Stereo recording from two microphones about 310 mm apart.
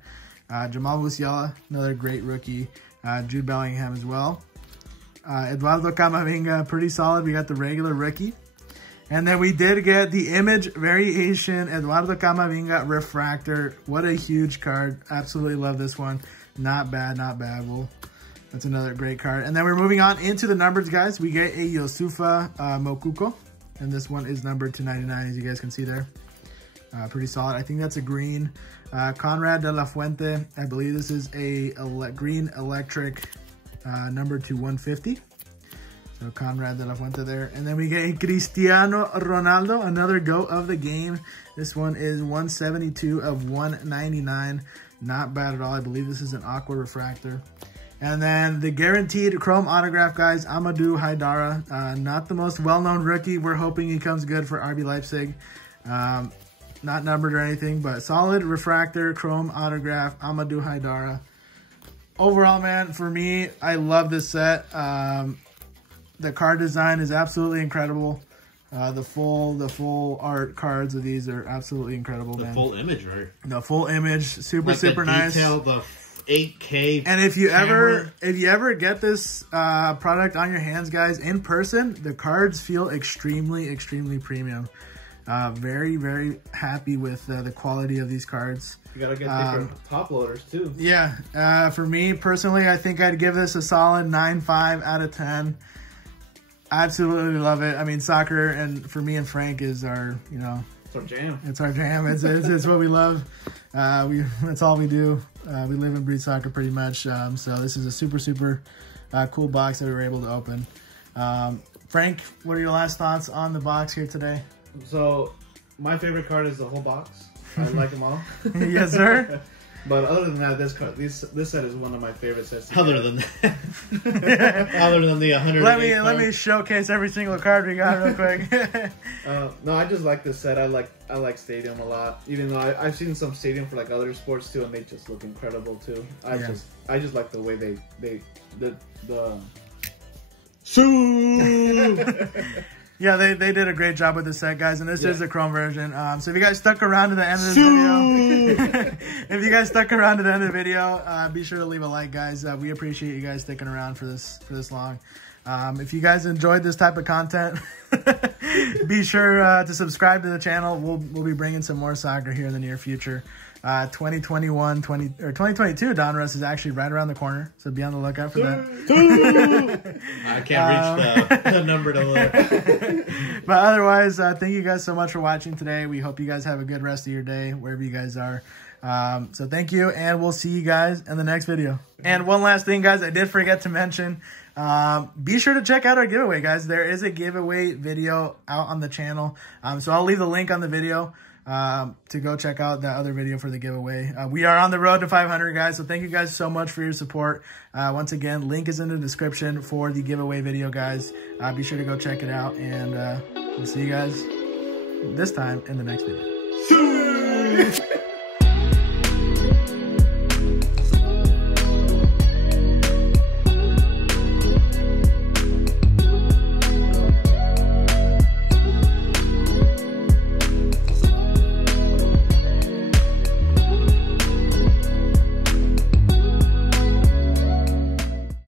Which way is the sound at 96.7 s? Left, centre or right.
Centre.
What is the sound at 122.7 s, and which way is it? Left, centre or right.
A man's voice, left.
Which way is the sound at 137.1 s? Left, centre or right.
Right.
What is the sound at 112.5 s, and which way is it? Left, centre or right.
Speech, centre.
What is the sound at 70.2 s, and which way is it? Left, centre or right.
Speech, centre.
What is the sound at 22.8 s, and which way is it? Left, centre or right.
Speech, centre.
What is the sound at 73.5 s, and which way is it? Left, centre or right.
Speech, centre.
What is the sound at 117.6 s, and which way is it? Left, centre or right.
Speech, right.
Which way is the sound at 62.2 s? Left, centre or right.
Centre.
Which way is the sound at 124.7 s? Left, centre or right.
Left.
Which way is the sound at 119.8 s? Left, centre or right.
Right.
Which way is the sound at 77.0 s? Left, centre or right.
Centre.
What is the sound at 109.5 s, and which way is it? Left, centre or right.
Speech, centre.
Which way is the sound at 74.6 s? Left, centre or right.
Left.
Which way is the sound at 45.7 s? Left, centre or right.
Centre.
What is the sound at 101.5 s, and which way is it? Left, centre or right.
Speech, centre.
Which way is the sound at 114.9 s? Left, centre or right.
Right.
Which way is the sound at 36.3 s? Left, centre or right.
Centre.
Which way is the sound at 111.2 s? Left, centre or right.
Centre.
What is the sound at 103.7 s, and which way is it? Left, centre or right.
Speech, centre.